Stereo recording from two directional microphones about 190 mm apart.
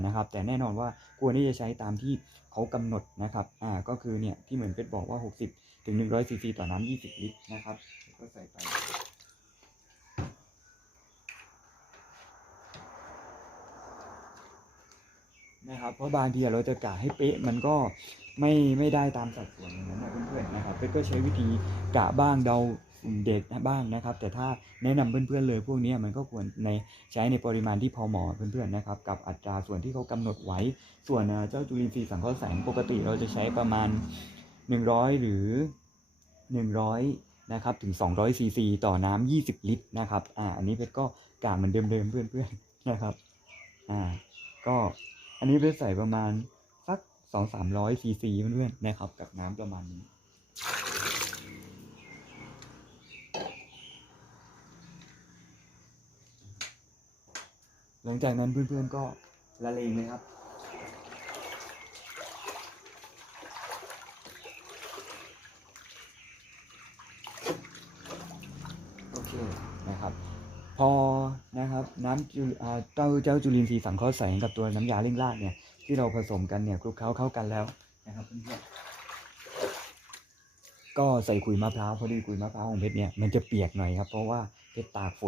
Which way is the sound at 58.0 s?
30° right (ahead or behind).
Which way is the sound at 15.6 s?
10° right (ahead or behind).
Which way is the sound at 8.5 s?
Centre (ahead or behind).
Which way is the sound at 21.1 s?
35° right (ahead or behind).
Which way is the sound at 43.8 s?
30° right (ahead or behind).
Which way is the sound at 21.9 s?
25° right (ahead or behind).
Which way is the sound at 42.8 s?
30° right (ahead or behind).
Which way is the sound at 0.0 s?
25° right (ahead or behind).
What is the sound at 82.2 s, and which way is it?
Speech, 35° right (ahead or behind).